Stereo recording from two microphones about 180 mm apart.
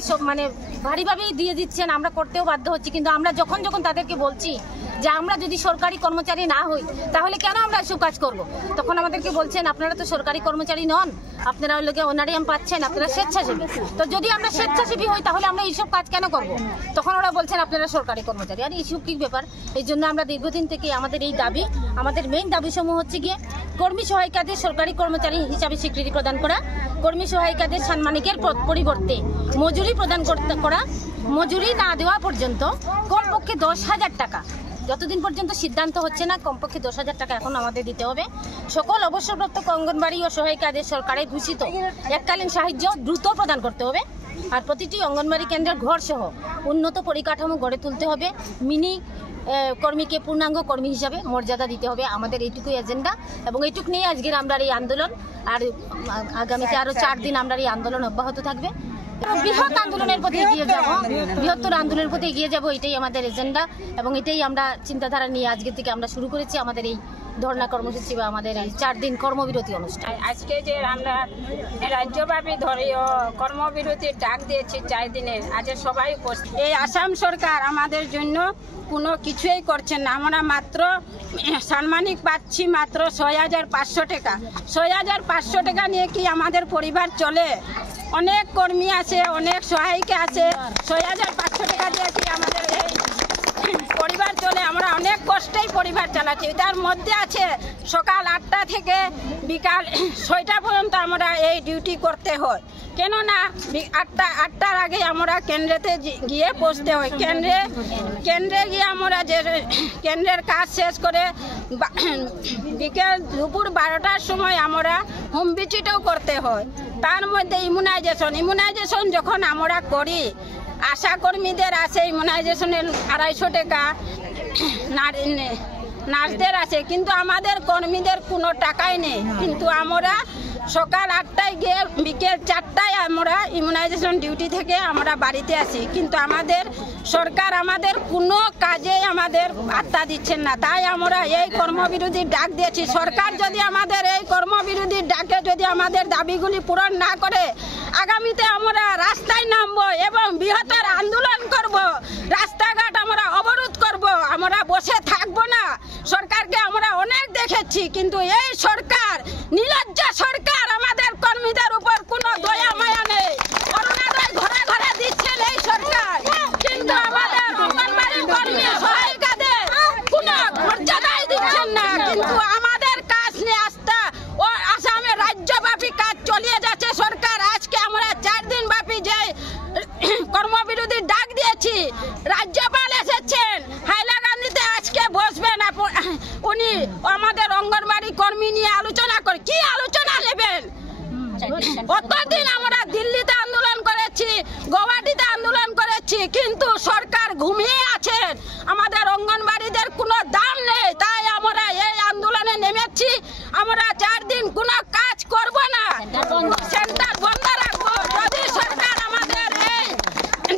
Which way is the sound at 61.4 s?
5° right (ahead or behind).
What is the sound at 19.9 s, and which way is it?
Speech, 5° right (ahead or behind).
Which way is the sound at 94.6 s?
Centre (ahead or behind).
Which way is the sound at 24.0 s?
5° right (ahead or behind).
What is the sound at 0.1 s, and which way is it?
A woman's voice, 5° right (ahead or behind).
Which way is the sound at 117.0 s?
Centre (ahead or behind).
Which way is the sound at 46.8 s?
5° right (ahead or behind).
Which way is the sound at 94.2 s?
Centre (ahead or behind).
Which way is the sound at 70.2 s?
5° right (ahead or behind).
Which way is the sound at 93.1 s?
60° right (ahead or behind).